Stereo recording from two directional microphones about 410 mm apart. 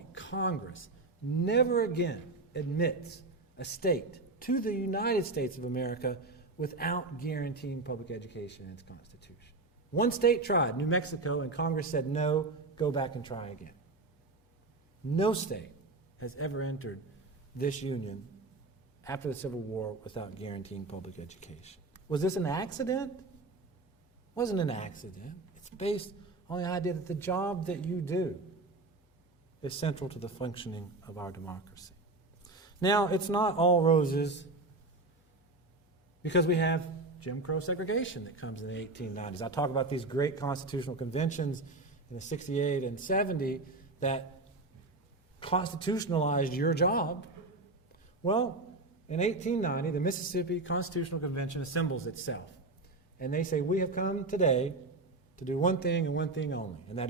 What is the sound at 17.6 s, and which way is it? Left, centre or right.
A man's voice, centre.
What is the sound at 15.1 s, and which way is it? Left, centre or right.
A man's voice, centre.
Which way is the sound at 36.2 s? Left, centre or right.
Left.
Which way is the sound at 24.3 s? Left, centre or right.
Centre.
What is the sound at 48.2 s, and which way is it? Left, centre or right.
Speech, centre.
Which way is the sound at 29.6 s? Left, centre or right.
Centre.